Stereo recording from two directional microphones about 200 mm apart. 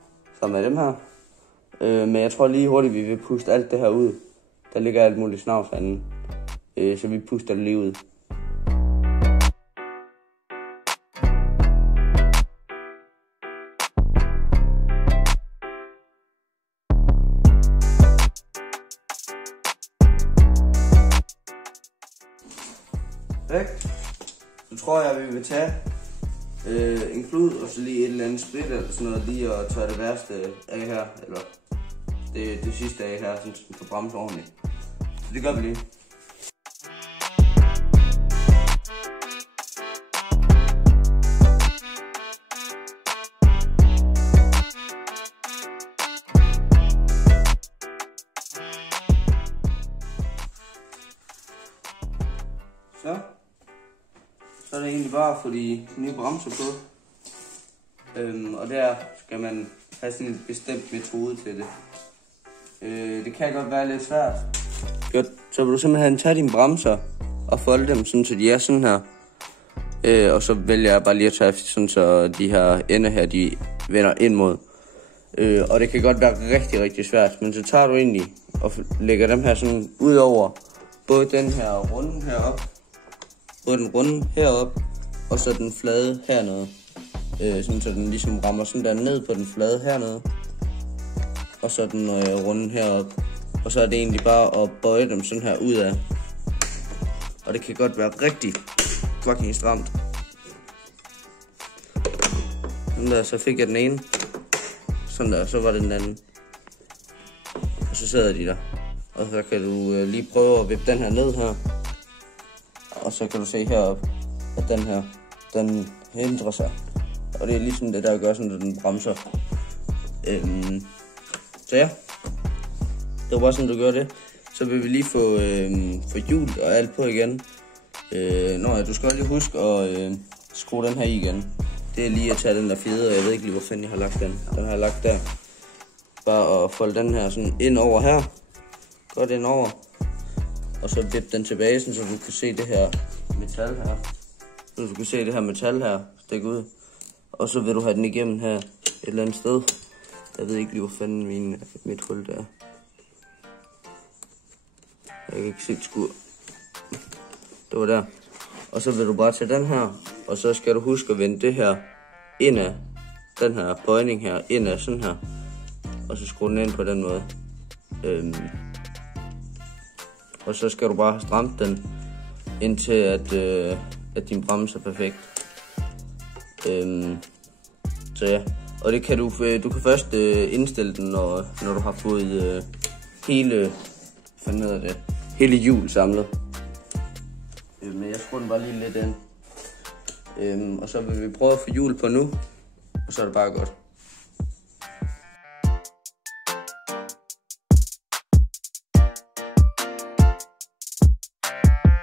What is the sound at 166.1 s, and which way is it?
Speech, 35° right (ahead or behind).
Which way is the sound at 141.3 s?
50° left (ahead or behind).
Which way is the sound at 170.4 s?
35° right (ahead or behind).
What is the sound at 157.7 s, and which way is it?
Speech, 45° right (ahead or behind).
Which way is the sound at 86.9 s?
Centre (ahead or behind).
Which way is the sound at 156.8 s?
Centre (ahead or behind).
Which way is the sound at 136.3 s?
40° left (ahead or behind).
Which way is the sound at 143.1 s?
Centre (ahead or behind).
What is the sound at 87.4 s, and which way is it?
Speech, 25° left (ahead or behind).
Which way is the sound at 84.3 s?
25° left (ahead or behind).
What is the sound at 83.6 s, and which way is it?
Speech, 35° left (ahead or behind).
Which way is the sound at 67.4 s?
45° right (ahead or behind).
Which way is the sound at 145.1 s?
35° right (ahead or behind).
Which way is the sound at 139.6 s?
Centre (ahead or behind).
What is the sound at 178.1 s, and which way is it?
Speech, 30° right (ahead or behind).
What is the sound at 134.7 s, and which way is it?
Speech, 35° left (ahead or behind).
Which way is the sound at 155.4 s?
35° right (ahead or behind).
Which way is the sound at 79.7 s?
20° right (ahead or behind).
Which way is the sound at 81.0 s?
50° right (ahead or behind).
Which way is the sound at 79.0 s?
40° right (ahead or behind).